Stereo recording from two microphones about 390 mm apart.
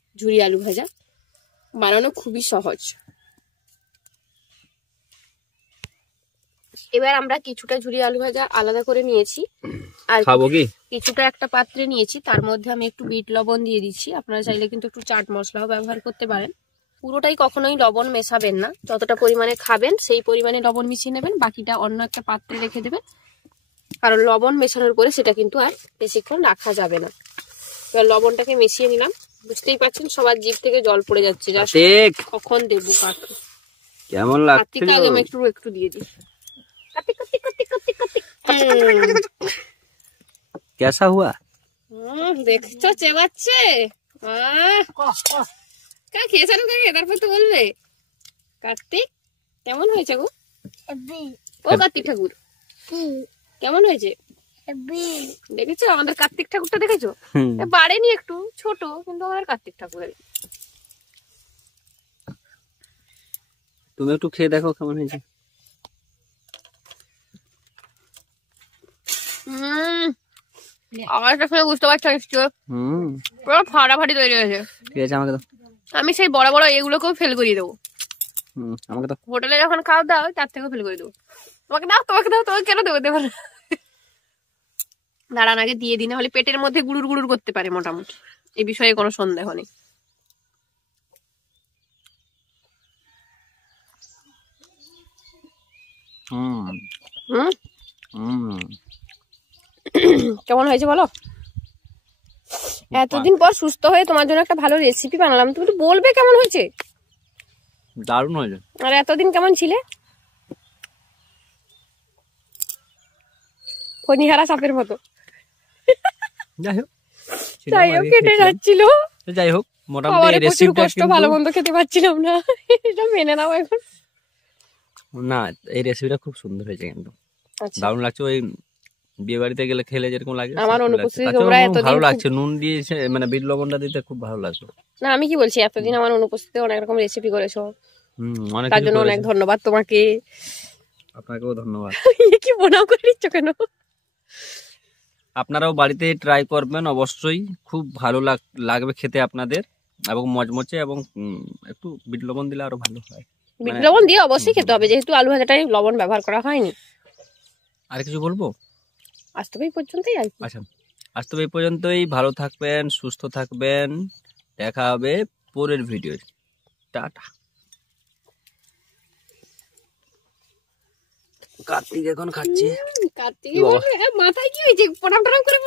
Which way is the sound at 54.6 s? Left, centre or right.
Centre.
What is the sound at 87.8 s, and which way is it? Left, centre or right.
Speech, centre.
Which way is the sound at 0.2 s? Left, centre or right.
Centre.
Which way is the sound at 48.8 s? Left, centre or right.
Centre.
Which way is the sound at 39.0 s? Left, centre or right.
Centre.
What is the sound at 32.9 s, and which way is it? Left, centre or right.
Speech, centre.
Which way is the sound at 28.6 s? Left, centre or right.
Centre.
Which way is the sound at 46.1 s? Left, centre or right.
Centre.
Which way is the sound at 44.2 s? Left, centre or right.
Centre.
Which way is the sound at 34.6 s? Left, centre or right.
Centre.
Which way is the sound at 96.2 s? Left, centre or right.
Centre.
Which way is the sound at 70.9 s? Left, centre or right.
Centre.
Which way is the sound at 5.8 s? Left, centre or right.
Centre.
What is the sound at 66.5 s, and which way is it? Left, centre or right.
Mechanisms, centre.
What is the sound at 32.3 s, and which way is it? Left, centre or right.
Speech, centre.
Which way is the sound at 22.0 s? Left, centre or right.
Centre.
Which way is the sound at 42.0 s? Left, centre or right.
Centre.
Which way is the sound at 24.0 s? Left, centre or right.
Centre.